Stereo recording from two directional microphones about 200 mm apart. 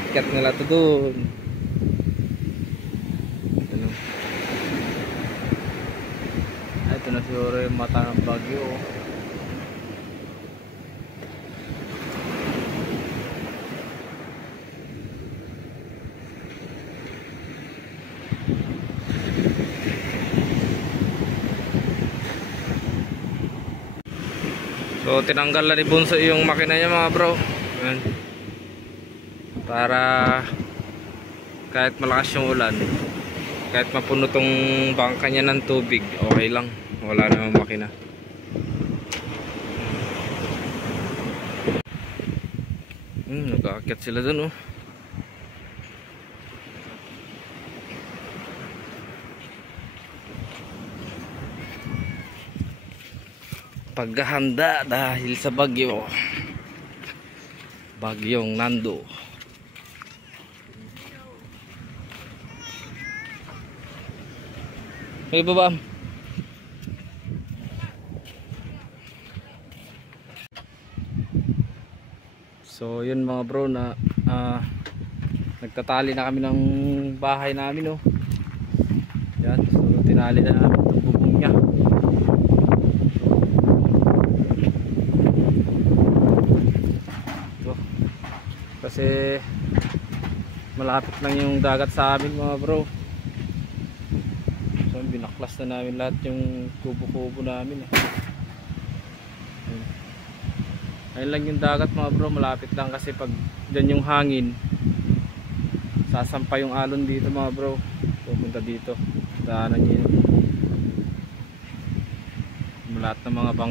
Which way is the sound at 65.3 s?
30° right (ahead or behind).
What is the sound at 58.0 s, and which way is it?
Speech, 20° right (ahead or behind).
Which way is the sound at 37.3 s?
10° right (ahead or behind).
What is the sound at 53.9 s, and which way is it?
Speech, 10° right (ahead or behind).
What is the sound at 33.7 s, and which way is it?
Speech, 5° right (ahead or behind).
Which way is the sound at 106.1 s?
10° right (ahead or behind).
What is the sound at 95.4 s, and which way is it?
Speech, centre (ahead or behind).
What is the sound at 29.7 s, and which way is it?
Speech, 5° right (ahead or behind).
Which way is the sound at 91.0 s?
10° right (ahead or behind).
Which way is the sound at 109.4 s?
Centre (ahead or behind).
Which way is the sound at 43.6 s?
5° right (ahead or behind).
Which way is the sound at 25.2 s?
10° right (ahead or behind).